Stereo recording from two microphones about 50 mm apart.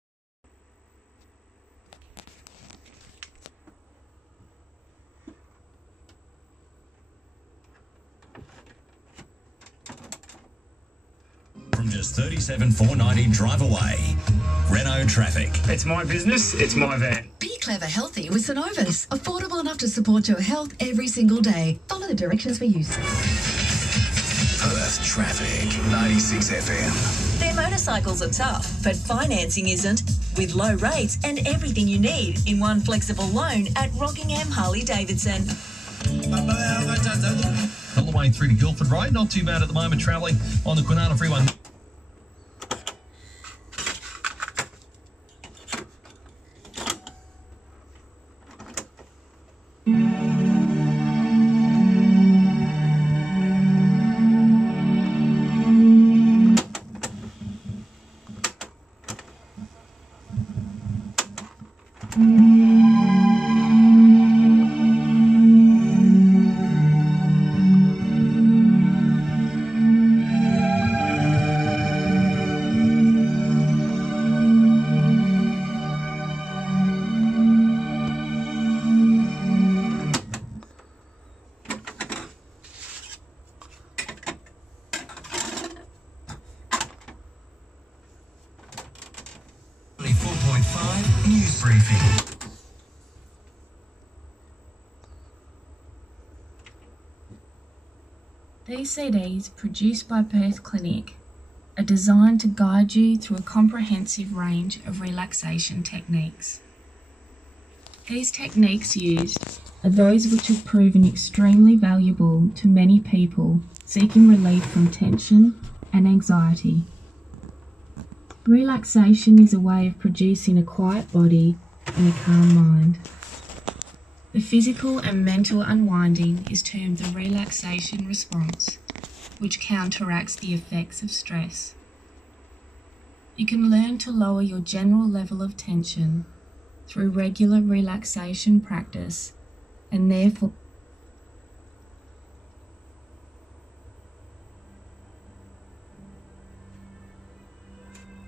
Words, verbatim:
Just thirty-seven four ninety drive away. Renault Traffic. It's my business, it's my van. Be clever healthy with Synovus. Affordable enough to support your health every single day. Follow the directions for use. Perth Traffic, ninety-six F M. Their motorcycles are tough, but financing isn't. With low rates and everything you need in one flexible loan at Rockingham Harley Davidson. On the way through to Guildford Road, not too bad at the moment, travelling on the Kwinana Freeway. News briefing. These C Ds, produced by Perth Clinic, are designed to guide you through a comprehensive range of relaxation techniques. These techniques used are those which have proven extremely valuable to many people seeking relief from tension and anxiety. Relaxation is a way of producing a quiet body and a calm mind. The physical and mental unwinding is termed the relaxation response, which counteracts the effects of stress. You can learn to lower your general level of tension through regular relaxation practice and therefore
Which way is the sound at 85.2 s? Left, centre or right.
Centre.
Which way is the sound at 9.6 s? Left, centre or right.
Centre.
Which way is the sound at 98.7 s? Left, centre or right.
Centre.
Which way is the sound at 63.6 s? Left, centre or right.
Centre.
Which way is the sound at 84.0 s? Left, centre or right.
Centre.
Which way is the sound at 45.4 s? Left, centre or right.
Centre.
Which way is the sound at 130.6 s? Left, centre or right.
Centre.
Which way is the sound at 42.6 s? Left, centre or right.
Centre.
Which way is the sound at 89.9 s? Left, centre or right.
Centre.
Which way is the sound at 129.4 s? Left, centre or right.
Centre.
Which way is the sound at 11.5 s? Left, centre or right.
Centre.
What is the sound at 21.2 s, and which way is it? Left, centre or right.
Speech, centre.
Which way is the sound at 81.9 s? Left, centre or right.
Left.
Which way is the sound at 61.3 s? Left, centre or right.
Centre.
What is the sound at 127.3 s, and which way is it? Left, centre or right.
Speech, centre.